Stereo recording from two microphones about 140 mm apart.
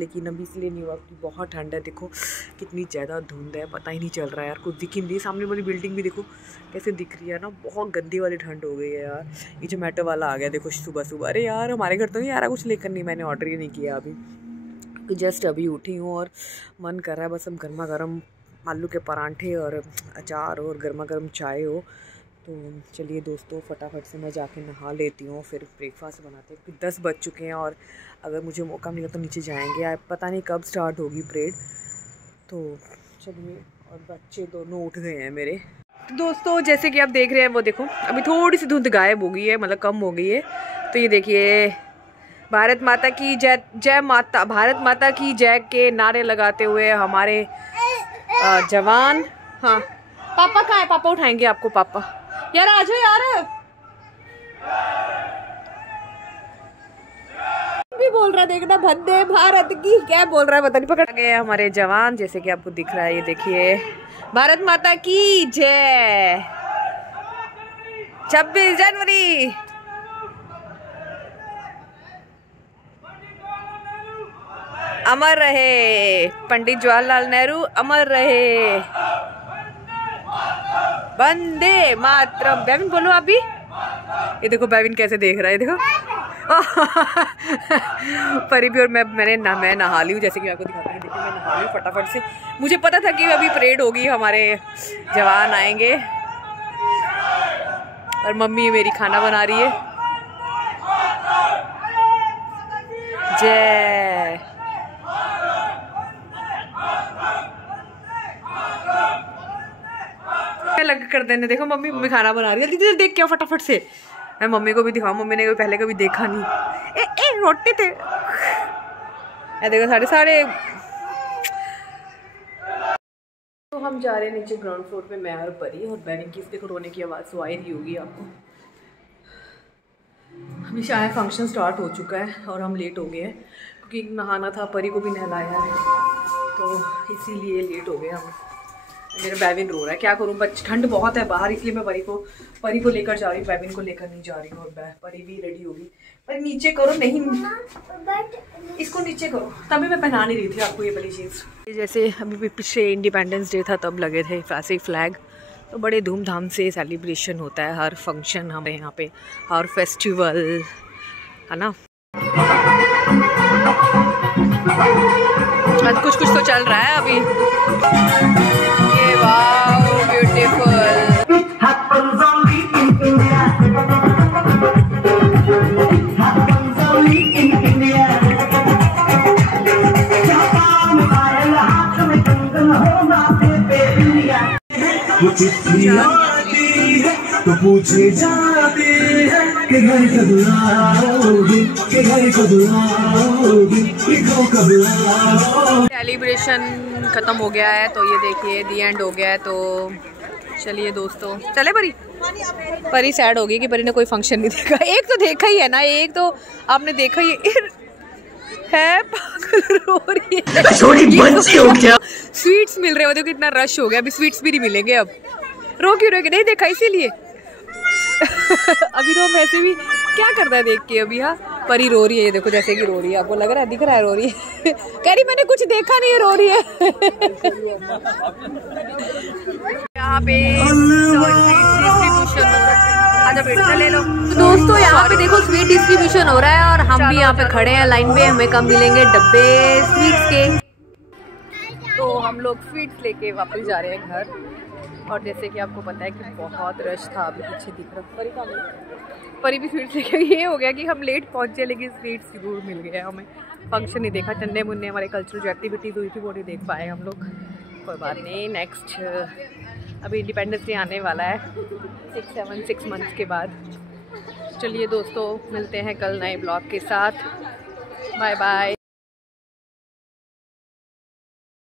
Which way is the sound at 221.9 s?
70° right (ahead or behind).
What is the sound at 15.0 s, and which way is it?
Speech, 50° right (ahead or behind).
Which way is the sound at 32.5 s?
5° right (ahead or behind).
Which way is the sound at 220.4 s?
35° right (ahead or behind).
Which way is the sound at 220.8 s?
25° right (ahead or behind).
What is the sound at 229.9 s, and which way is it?
Speech, 5° right (ahead or behind).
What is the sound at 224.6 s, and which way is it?
A woman's voice, 65° right (ahead or behind).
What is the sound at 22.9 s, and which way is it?
Speech, 70° right (ahead or behind).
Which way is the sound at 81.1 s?
35° right (ahead or behind).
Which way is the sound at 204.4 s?
25° right (ahead or behind).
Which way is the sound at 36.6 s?
5° right (ahead or behind).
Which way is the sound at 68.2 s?
35° right (ahead or behind).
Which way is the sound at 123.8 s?
10° left (ahead or behind).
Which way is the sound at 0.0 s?
35° right (ahead or behind).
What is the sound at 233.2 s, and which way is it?
Vehicle, 5° right (ahead or behind).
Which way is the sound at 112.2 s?
55° right (ahead or behind).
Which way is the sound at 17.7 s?
15° right (ahead or behind).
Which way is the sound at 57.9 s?
50° right (ahead or behind).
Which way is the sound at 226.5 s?
55° right (ahead or behind).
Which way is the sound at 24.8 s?
45° right (ahead or behind).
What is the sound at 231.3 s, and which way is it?
Music, 70° left (ahead or behind).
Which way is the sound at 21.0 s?
45° right (ahead or behind).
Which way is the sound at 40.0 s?
20° right (ahead or behind).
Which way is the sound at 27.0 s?
10° right (ahead or behind).